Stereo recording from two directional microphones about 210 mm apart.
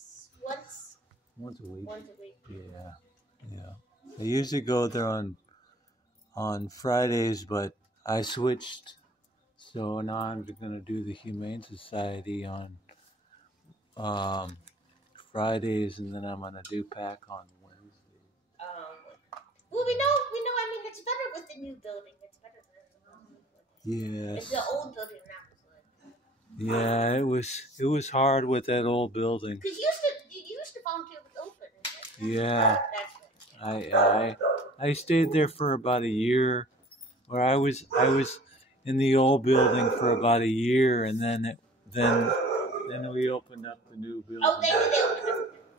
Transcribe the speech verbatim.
Once. Once a week. Once a week. Yeah, yeah. I usually go there on on Fridays, but I switched, so now I'm going to do the Humane Society on um, Fridays, and then I'm going to do PAC on Wednesday. Um, well, we know, we know. I mean, it's better with the new building. It's better than the old building. Yes. It's the old building now. Yeah, it was it was hard with that old building. Cause you used to you used to volunteer with Open. Yeah, I I I stayed there for about a year, or I was I was in the old building for about a year, and then it, then then we opened up the new building. Oh, they they opened up.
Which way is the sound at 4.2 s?
20° left (ahead or behind).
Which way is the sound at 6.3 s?
15° left (ahead or behind).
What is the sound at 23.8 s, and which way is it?
Speech, 20° left (ahead or behind).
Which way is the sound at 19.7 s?
30° left (ahead or behind).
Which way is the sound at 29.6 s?
40° left (ahead or behind).